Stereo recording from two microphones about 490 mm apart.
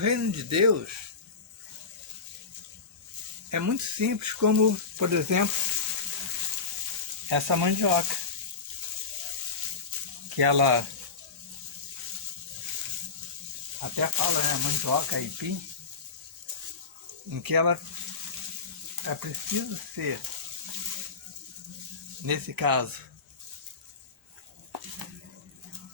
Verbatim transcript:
O reino de Deus é muito simples, como, por exemplo, essa mandioca, que ela até fala, né, mandioca aipim, em que ela é preciso ser, nesse caso,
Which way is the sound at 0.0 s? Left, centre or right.
Right.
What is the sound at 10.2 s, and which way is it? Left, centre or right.
Speech, right.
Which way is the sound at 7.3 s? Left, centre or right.
Right.